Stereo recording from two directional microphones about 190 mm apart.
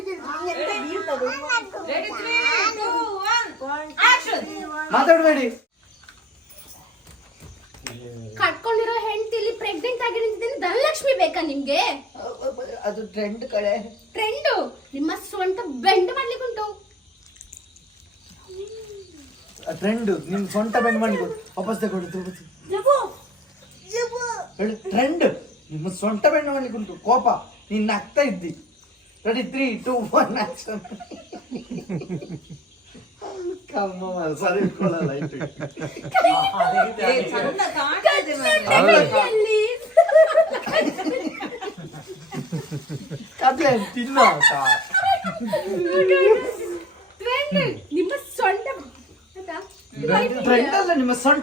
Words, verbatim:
ಮಾತಾಡಬೇಡಿ. ಕಟ್ಕೊಂಡಿರೋ ಹೆಂಡತಿಲಿ ಪ್ರೆಗ್ನೆಂಟ್ ಆಗಿರೋದಿದ್ದೇನೆ ಧನಲಕ್ಷ್ಮಿ ಬೇಕಾ ನಿಮ್ಗೆ? ಅದು ಟ್ರೆಂಡ್ ಕಡೆ. ಟ್ರೆಂಡು ನಿಮ್ಮ ಸೊಂಟ ಬೆಂಡ್ ಮಾಡ್ಲಿಕ್ಕೆ ಉಂಟು. ಟ್ರೆಂಡ್ ನಿಮ್ ಸೊಂಟ ಬೆಂಡ್ ಮಾಡ್ಲಿಕ್ಕೆ ವಾಪಸ್ ತಗೊಳ್ಳಿ. ಟ್ರೆಂಡ್ ನಿಮ್ಮ ಸೊಂಟ ಬೆಂಡ್ ಮಾಡ್ಲಿಕ್ಕೆ ಉಂಟು. ಕೋಪ ನೀನ್ ನಗ್ತಾ ಇದ್ದಿ. Ready three two one action. ನಿಮ್ಮ ಸೊಂಟ ನಿಮ್ಮ ಸೊಂಟ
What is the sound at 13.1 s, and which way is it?
A woman's voice, 55° left (ahead or behind).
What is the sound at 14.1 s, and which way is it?
A woman's voice, 5° left (ahead or behind).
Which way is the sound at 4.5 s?
5° left (ahead or behind).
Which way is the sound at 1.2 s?
15° left (ahead or behind).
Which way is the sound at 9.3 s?
5° left (ahead or behind).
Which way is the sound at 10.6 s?
Centre (ahead or behind).